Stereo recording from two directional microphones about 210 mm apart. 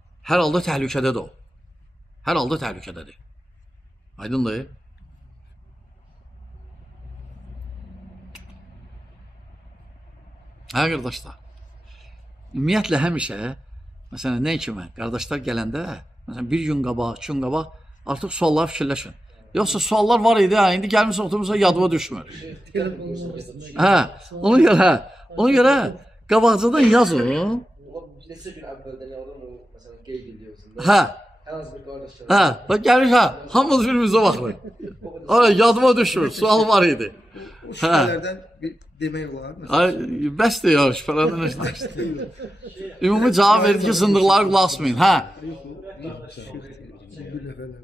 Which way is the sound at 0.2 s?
Centre (ahead or behind).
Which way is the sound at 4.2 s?
Centre (ahead or behind).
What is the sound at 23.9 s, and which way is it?
A man's voice, 5° right (ahead or behind).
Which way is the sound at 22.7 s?
55° right (ahead or behind).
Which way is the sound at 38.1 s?
55° left (ahead or behind).